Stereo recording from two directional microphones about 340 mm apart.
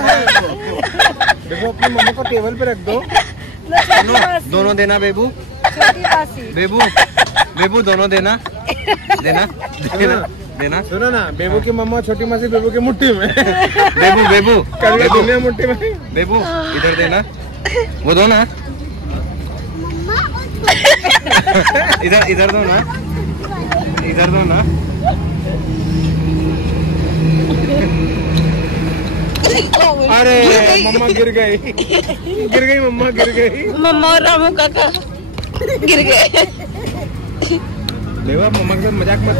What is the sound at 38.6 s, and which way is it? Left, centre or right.
A man's voice, right.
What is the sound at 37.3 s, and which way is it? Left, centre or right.
Vehicle, centre.